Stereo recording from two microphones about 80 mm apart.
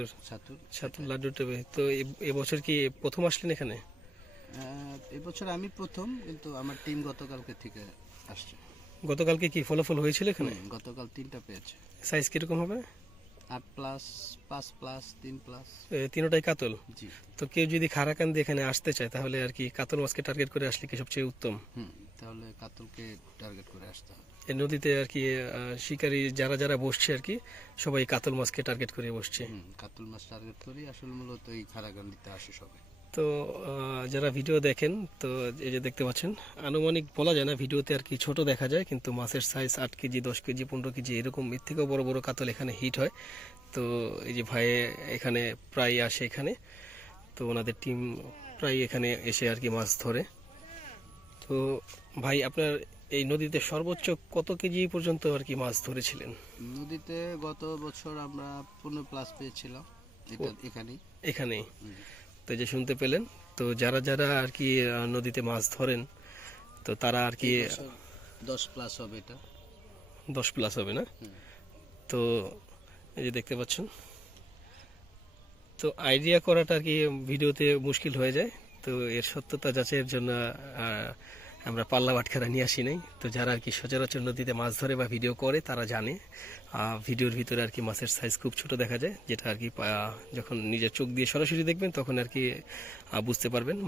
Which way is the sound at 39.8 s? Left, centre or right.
Left.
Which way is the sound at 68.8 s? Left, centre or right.
Left.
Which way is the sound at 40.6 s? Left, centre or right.
Centre.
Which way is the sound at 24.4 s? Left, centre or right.
Centre.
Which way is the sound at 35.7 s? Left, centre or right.
Left.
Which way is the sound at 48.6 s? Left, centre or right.
Left.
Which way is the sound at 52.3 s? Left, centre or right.
Centre.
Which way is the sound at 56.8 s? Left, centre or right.
Left.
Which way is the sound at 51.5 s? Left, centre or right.
Left.